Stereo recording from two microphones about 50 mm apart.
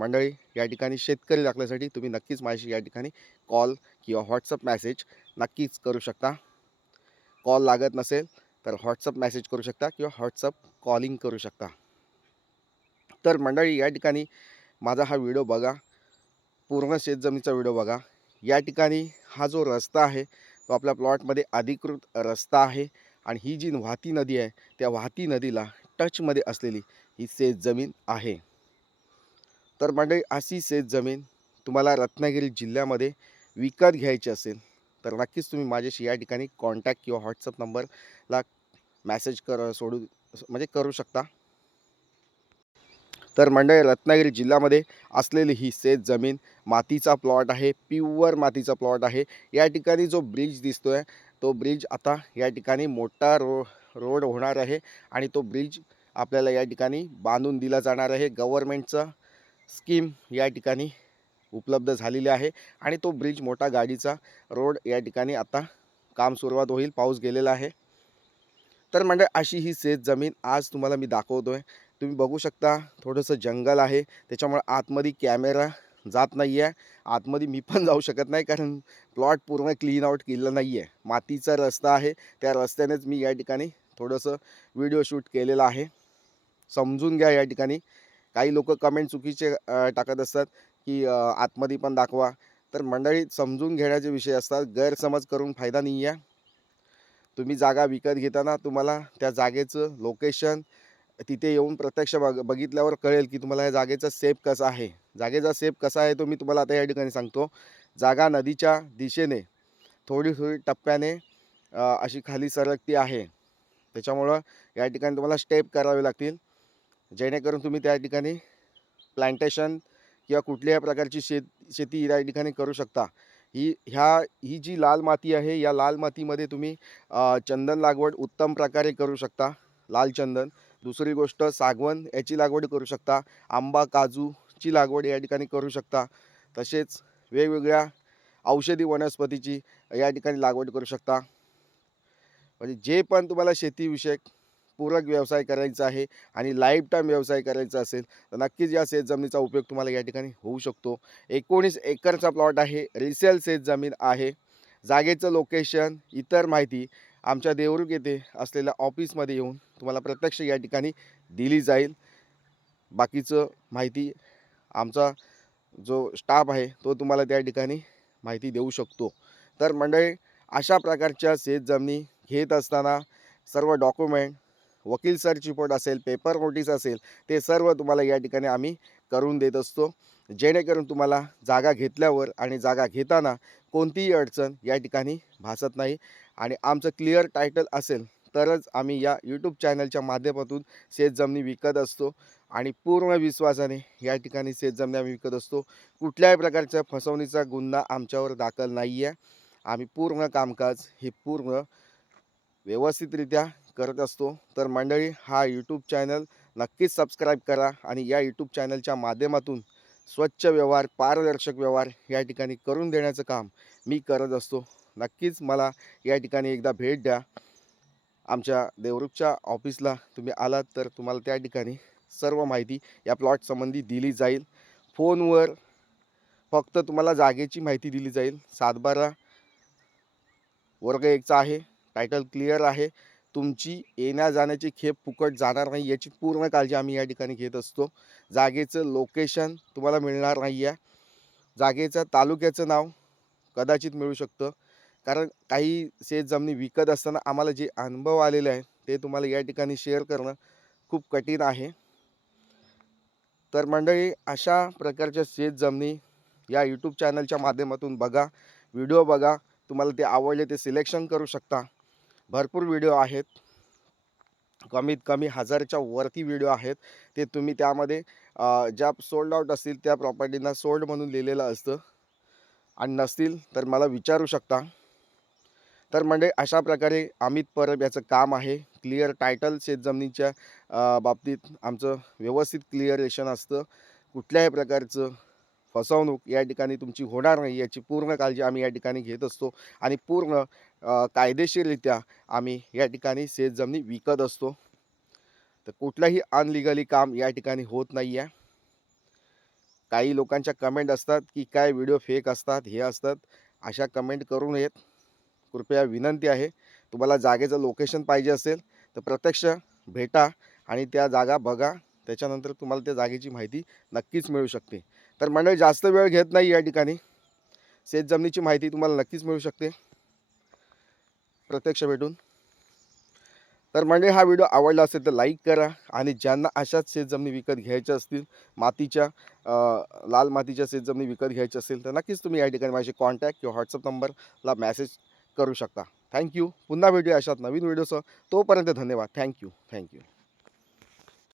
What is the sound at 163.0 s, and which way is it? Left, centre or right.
Speech, left.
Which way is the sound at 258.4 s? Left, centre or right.
Left.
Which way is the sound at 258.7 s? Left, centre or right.
Centre.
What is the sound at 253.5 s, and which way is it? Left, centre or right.
Speech, left.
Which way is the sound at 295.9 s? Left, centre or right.
Left.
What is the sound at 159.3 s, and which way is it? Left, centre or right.
Speech, left.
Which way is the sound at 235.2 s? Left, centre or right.
Left.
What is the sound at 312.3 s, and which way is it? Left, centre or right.
Speech, left.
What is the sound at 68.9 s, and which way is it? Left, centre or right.
Speech, left.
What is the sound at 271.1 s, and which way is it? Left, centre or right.
Speech, left.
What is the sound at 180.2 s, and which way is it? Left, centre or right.
Speech, left.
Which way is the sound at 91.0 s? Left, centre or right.
Left.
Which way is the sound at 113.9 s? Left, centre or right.
Left.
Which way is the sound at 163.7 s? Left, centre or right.
Left.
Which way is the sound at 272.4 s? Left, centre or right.
Left.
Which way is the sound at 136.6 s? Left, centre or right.
Left.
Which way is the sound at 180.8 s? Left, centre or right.
Left.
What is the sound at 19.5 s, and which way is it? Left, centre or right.
Speech, left.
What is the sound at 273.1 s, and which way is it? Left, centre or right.
Speech, left.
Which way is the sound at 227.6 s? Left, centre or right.
Left.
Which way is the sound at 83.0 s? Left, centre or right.
Left.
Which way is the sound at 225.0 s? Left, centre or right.
Left.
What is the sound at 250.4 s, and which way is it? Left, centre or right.
Speech, left.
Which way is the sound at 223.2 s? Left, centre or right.
Left.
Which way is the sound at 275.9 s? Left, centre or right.
Left.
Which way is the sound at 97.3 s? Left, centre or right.
Left.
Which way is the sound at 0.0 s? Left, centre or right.
Centre.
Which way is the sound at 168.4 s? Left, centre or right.
Left.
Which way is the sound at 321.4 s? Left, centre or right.
Left.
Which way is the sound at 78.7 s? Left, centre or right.
Left.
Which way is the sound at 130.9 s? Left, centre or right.
Left.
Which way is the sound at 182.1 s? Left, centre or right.
Left.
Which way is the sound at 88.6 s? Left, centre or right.
Left.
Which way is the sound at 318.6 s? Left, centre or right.
Left.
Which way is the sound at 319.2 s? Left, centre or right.
Left.